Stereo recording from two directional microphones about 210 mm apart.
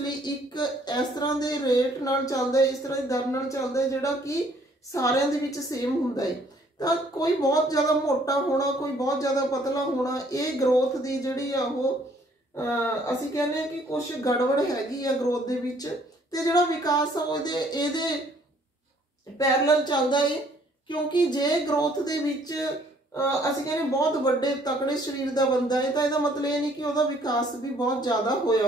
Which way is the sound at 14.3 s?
15° left (ahead or behind).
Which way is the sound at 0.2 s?
20° left (ahead or behind).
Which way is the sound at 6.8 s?
15° left (ahead or behind).